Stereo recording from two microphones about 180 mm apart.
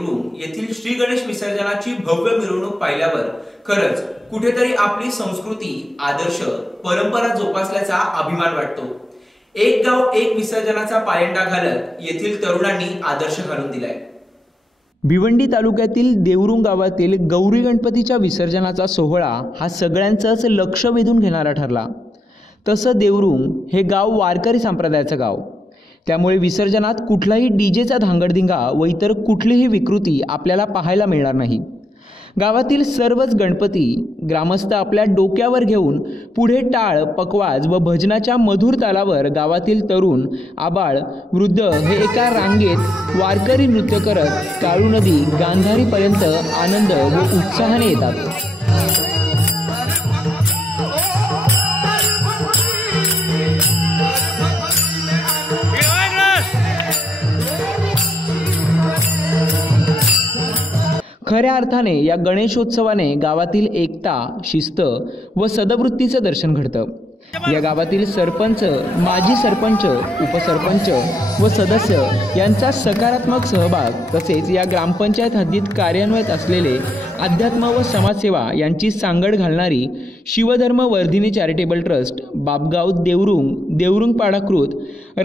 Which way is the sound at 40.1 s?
25° right (ahead or behind).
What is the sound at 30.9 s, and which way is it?
A man's voice, 55° left (ahead or behind).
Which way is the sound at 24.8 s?
55° left (ahead or behind).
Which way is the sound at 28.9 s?
25° right (ahead or behind).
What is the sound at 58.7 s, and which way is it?
Music, 5° right (ahead or behind).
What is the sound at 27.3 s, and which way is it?
A man's voice, 50° left (ahead or behind).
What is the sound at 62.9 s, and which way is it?
Speech, 50° left (ahead or behind).